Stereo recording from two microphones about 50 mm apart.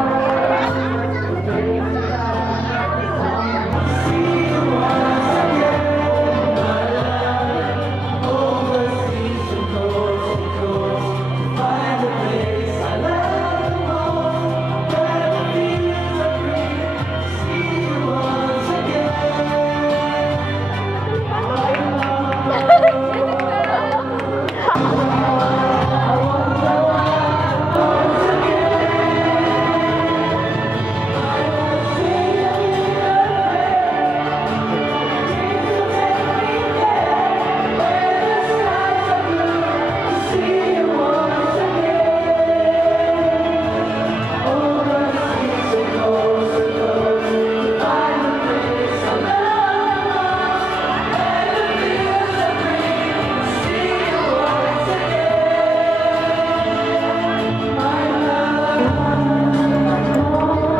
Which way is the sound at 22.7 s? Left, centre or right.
Left.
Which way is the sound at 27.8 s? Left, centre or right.
Centre.